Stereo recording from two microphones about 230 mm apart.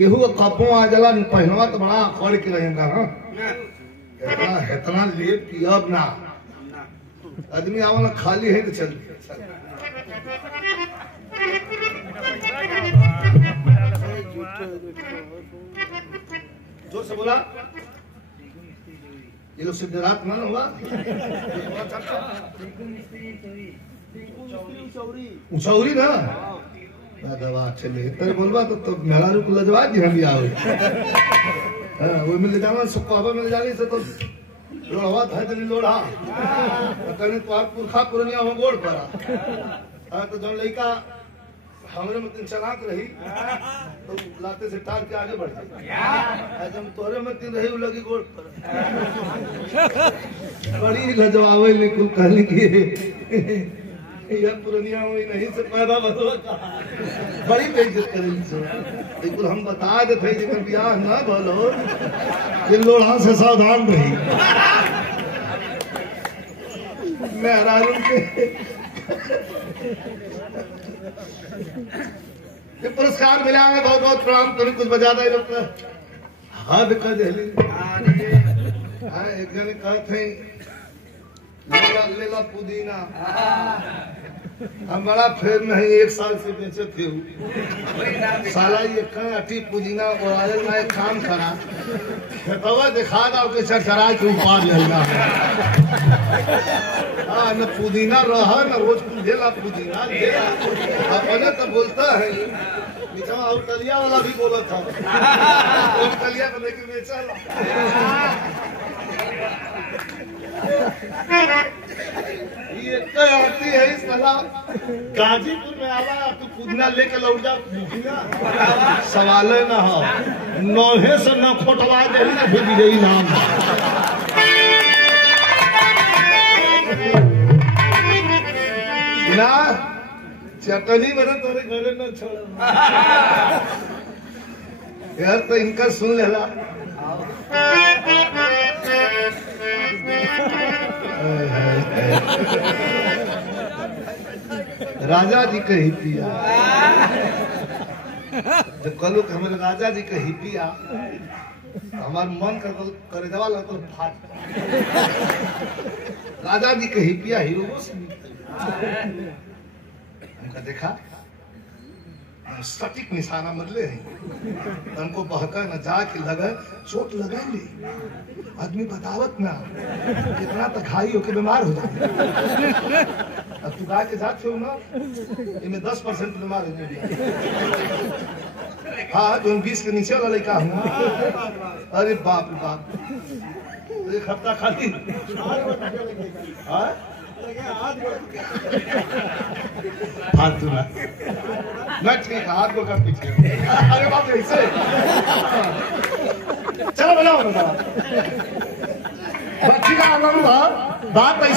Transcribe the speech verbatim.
केहू कपो आ जाला पहनवा तो बड़ा खड़ के रहेगा हां इतना इतना लेप की अब ना आदमी आवला खाली है तो चल जोर से बोला ये लोग सिर्फ रात मन हुआ उचौरी ना दवा चले तेरे बोलवा तो तो मेला रुक लजवा जी हम भी आओ हां वो मिल जावा सुकाबा मिल जाली से तो लोड़वा था तो लोड़ा कने तो आप पुरखा पुरनिया हो गोड़ पड़ा हां तो जौन लइका हमरे में तीन चलाक रही तो लाते से टाल के आगे बढ़ जाए जब तोरे में तीन रही लगी गोड़ पर बड़ी लजवावे ने कुल कहली की या पुरनिया हुई नहीं से पैदा बतवा का बड़ी बेइज्जत करेली से बिल्कुल हम बता दे थे कि ब्याह ना बोलो ये लोड़ा से सावधान रही मेहरारू के ये पुरस्कार मिला है बहुत बहुत प्रणाम तुम कुछ बजा दे लोग हाँ बिका दहली हाँ एक जने कहा थे लेला लेला पुदीना हम बड़ा फेर नहीं एक साल से बेचे थे साला ये अटी पुदीना और आयल ना एक काम करा खेतवा दिखा दो के चरचरा के ऊपर लेना हाँ न पुदीना रहा न रोज लेला पुदीना लेला अपने तो बोलता है निचवा और कलिया वाला भी बोला था और कलिया को लेके बेचा ये तो आती है इस तरह गाजीपुर में आवा तो पुदीना लेके लौट जा पुदीना सवाल है ना हो नौहे से न फोटवा दे ना फिर यही नाम ना चटनी बना तोरे घरे न छोड़ यार तो इनका सुन लेला राजा जी का हिपिया जब कल हमारे राजा जी का हिपिया हमारे मन का करे दवा लगता तो फाट राजा जी का हिपिया हीरो हमका देखा सटीक निशाना बदले हैं हमको बहका न जाके लगा चोट लगा ले आदमी बतावत ना कितना तक घाई होके बीमार हो जाए अब तू गा के जात हो ना इनमें दस परसेंट बीमार हो जाए हाँ जो बीस के नीचे वाला लड़का हूँ अरे बाप रे बाप एक हफ्ता खाली हाथ धुना मैं ठीक हाथ को कर पीछे अरे बाप रे ऐसे चलो बनाओ ना बात ठीक है बात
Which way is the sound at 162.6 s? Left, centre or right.
Centre.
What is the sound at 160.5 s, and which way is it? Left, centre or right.
A man's voice, centre.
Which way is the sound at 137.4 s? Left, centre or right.
Centre.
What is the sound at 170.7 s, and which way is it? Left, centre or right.
A man's voice, centre.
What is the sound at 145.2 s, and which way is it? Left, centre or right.
A man's voice, centre.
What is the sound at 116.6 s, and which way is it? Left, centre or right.
Speech, centre.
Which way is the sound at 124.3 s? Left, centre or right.
Centre.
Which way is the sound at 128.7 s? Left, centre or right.
Centre.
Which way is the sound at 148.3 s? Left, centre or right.
Right.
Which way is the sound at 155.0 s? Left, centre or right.
Centre.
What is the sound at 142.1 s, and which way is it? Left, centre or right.
Snicker, left.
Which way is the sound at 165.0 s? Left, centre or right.
Centre.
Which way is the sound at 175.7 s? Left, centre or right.
Centre.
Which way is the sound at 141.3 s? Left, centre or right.
Centre.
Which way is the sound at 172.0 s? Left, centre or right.
Right.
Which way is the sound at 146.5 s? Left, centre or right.
Left.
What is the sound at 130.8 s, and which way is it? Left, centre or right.
Speech, centre.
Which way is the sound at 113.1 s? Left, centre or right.
Centre.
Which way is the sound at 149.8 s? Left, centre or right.
Centre.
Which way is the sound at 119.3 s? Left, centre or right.
Centre.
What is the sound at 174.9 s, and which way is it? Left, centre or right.
Speech, right.